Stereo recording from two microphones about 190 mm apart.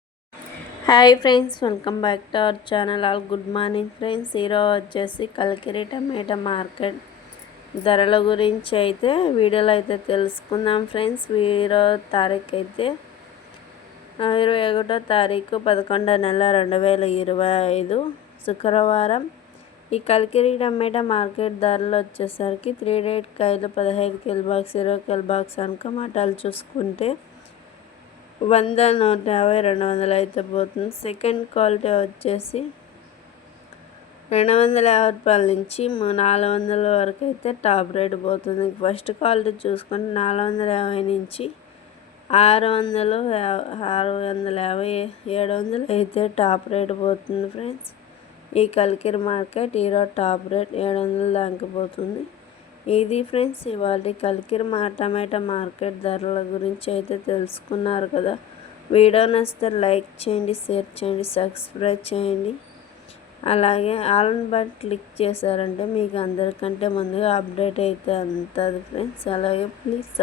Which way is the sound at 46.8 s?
30° left (ahead or behind).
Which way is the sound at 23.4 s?
30° left (ahead or behind).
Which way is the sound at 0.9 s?
20° left (ahead or behind).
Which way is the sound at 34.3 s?
35° left (ahead or behind).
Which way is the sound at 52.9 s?
35° left (ahead or behind).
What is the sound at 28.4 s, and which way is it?
Speech, 30° left (ahead or behind).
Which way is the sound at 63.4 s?
35° left (ahead or behind).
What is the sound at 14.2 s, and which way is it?
Speech, 25° left (ahead or behind).